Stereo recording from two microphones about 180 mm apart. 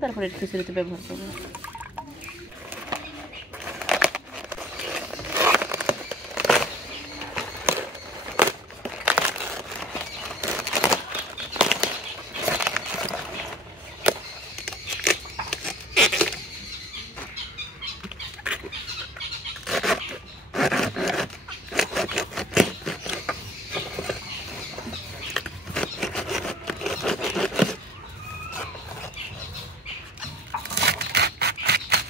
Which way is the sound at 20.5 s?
Centre (ahead or behind).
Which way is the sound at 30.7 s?
70° right (ahead or behind).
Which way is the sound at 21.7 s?
Centre (ahead or behind).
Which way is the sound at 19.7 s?
Centre (ahead or behind).